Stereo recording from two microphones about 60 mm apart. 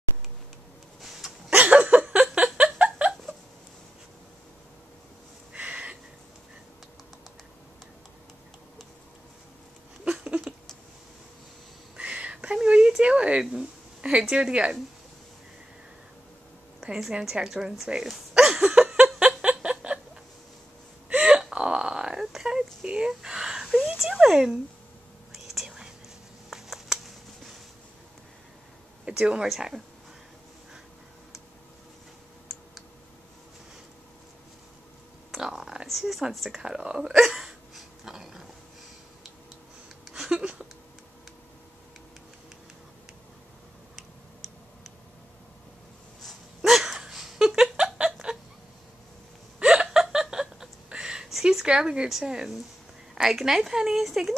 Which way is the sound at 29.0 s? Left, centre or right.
Centre.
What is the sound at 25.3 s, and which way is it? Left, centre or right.
Whispering, centre.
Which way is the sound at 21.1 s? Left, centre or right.
Centre.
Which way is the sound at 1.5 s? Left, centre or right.
Right.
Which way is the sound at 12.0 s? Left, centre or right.
Right.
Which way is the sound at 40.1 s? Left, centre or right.
Centre.